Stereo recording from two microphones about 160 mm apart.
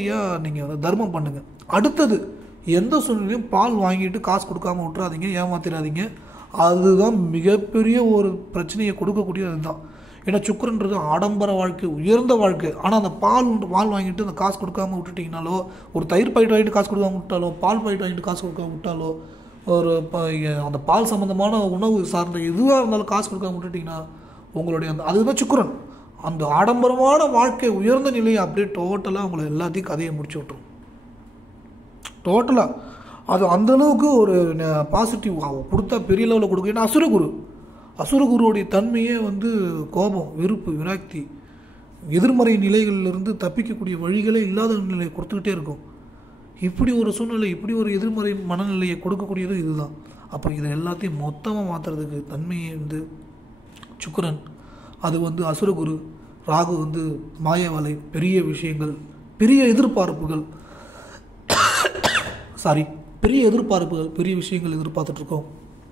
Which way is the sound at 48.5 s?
5° right (ahead or behind).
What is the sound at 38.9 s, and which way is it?
A man's voice, 15° right (ahead or behind).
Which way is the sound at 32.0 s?
Centre (ahead or behind).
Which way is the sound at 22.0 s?
5° right (ahead or behind).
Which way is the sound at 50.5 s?
10° left (ahead or behind).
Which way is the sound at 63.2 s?
30° right (ahead or behind).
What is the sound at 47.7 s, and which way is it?
A man's voice, 15° left (ahead or behind).